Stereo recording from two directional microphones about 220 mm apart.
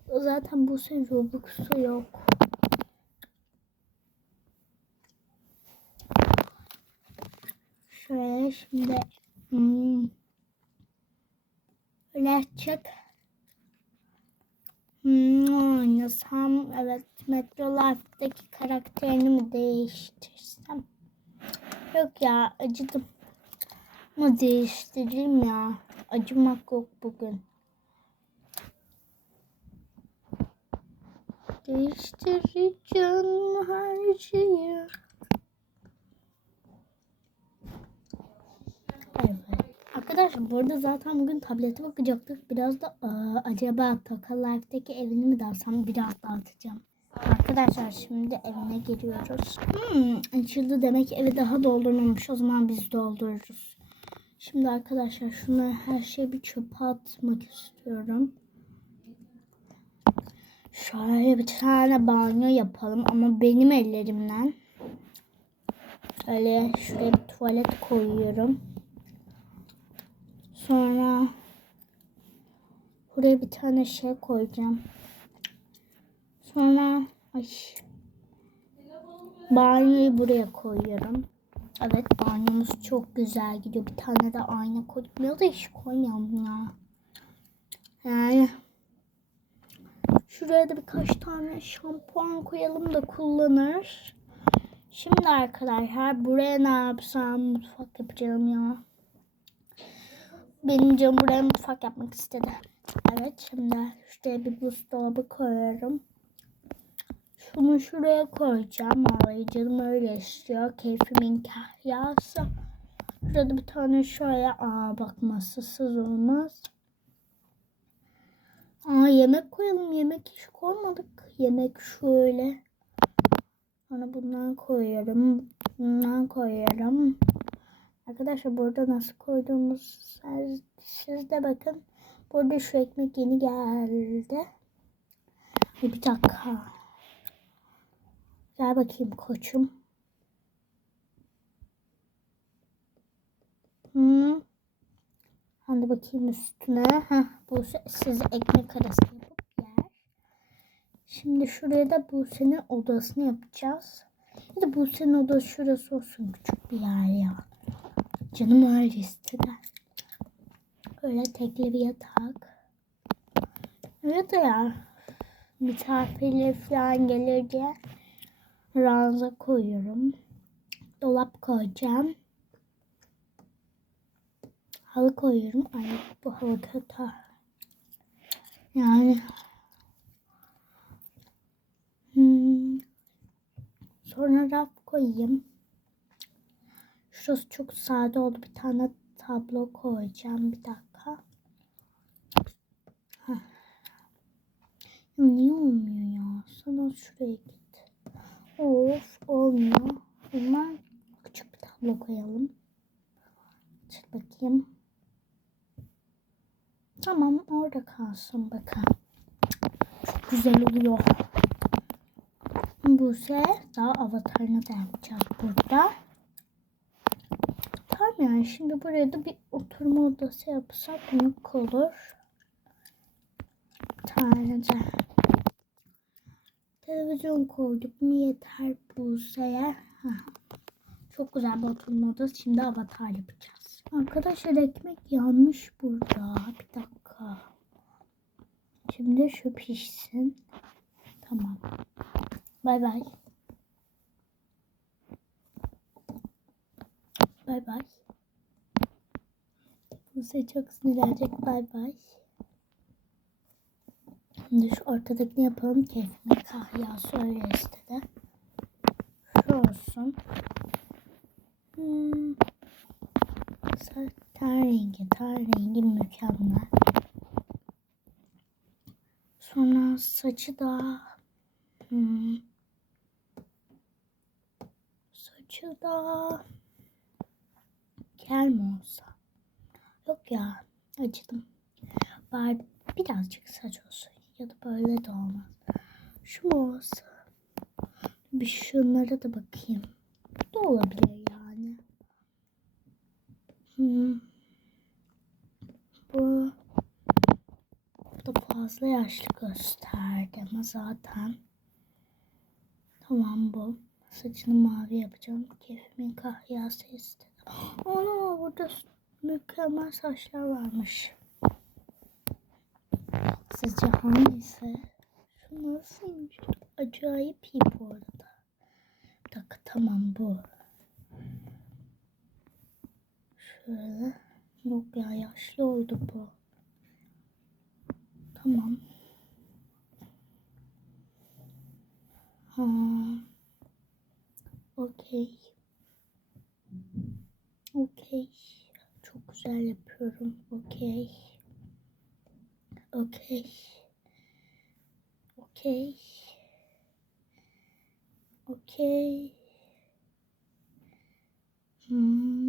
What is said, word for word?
Zaten bu sene Robux'u yok. Şöyle şimdi hmm, öyle açık. Hmm, oynasam. Evet, Metro Life'daki karakterini mi değiştirsem? Yok ya, acıdım. Ama değiştireyim ya. Acımak yok bugün. Değiştireceğim her şeyi. Evet. Arkadaşlar bu arada zaten bugün tablete bakacaktık. Biraz da aa, acaba Toka Life'daki evini mi dalsam, biraz dağıtacağım. Arkadaşlar şimdi evine giriyoruz. Hmm, açıldı demek, evi daha doldurmamış. O zaman biz doldururuz. Şimdi arkadaşlar şunu her şeyi bir çöpe atmak istiyorum. Şöyle bir tane banyo yapalım ama benim ellerimden. Şöyle şuraya bir tuvalet koyuyorum. Sonra buraya bir tane şey koyacağım. Sonra ay, banyoyu buraya koyuyorum. Evet, banyomuz çok güzel gidiyor. Bir tane de ayna koydum. Ya da hiç koymayalım ya. Yani şuraya da birkaç tane şampuan koyalım da kullanır. Şimdi arkadaşlar buraya ne yapsam, mutfak yapacağım ya. Benim canım buraya mutfak yapmak istedi. Evet, şimdi şuraya bir buzdolabı koyuyorum. Şunu şuraya koyacağım. Vallahi canım öyle istiyor. Keyfimin kahyası. Şurada bir tane şöyle, aa bak masasız olmaz. Aa yemek koyalım. Yemek hiç koymadık. Yemek şöyle. Sonra bundan koyuyorum. Bundan koyuyorum. Arkadaşlar burada nasıl koyduğumuz siz, siz de bakın. Burada şu ekmek yeni geldi. Bir dakika. Gel bakayım koçum. Hmm. Hadi bakayım üstüne. Heh, bu size ekmek arası yapıp yer. Şimdi şuraya da Buse'nin odasını yapacağız. Ya da Buse'nin odası şurası olsun, küçük bir yer ya. Canım öyle istedi. Böyle tekli bir yatak. Evet ya. Misafirler falan gelir diye ranza koyuyorum. Dolap koyacağım. Halı koyuyorum. Ay bu halı kötü. Yani Hmm. Sonra raf koyayım. Şurası çok sade oldu. Bir tane tablo koyacağım. Bir dakika. Heh. Niye olmuyor ya? Sana şuraya git. Of, olmuyor. Hemen küçük bir tablo koyalım. Çık bakayım. Tamam, orada kalsın bakın. Çok güzel oluyor. Buse daha avatarını da yapacağız burada. Tamam, yani şimdi buraya da bir oturma odası yapsak mük olur. Bir tane de televizyon koyduk mu yeter Buse'ye. Çok güzel bir oturma odası. Şimdi avatar yapacağız. Arkadaşlar ekmek yanmış burada. Bir dakika. Şimdi şu pişsin. Tamam. Bay bay. Bay bay. Buse çok sinirlenecek. Bay bay. Şimdi şu ortadakini yapalım. Keyfime kahyası öyle istedi. Şu olsun. Hmm. Ten rengi, ten rengi mükemmel. Sonra saçı da hmm. saçı da kel mi olsa? Yok ya, acıdım. Bari birazcık saç olsun ya da böyle de olmaz. Şu mu olsa? Bir şunlara da bakayım. Bu da olabilir yani. Hmm. Bu da fazla yaşlı gösterdi ama zaten. Tamam, bu. Saçını mavi yapacağım. Keyfimin kahyası istedi. Ana, burada mükemmel saçlar varmış. Sizce hangisi? Şu nasılmış? Acayip iyi bu arada. Bir dakika, tamam bu. Şöyle. Yok ya, yaşlı oldu bu. Tamam. Ha. Okey. Okey. Çok güzel yapıyorum. Okey. Okey. Okey. Okey. Hmm.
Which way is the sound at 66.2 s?
25° left (ahead or behind).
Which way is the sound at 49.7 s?
25° left (ahead or behind).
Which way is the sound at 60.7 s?
25° left (ahead or behind).